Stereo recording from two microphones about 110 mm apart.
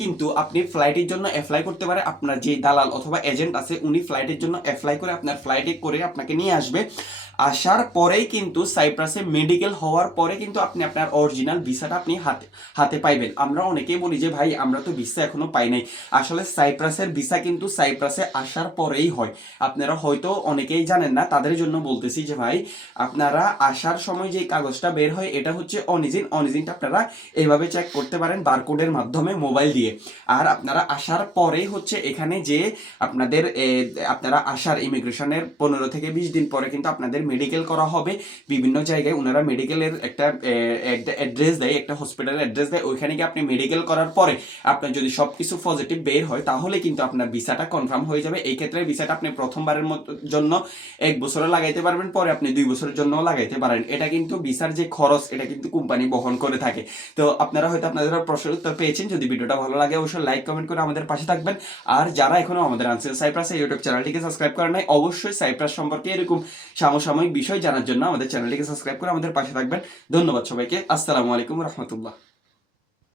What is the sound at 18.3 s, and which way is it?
Speech, 40° left (ahead or behind).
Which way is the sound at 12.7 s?
40° left (ahead or behind).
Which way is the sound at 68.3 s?
25° left (ahead or behind).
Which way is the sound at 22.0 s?
50° left (ahead or behind).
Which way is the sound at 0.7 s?
45° left (ahead or behind).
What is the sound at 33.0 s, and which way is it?
Speech, 40° left (ahead or behind).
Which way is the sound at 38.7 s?
40° left (ahead or behind).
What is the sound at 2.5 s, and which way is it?
Speech, 75° left (ahead or behind).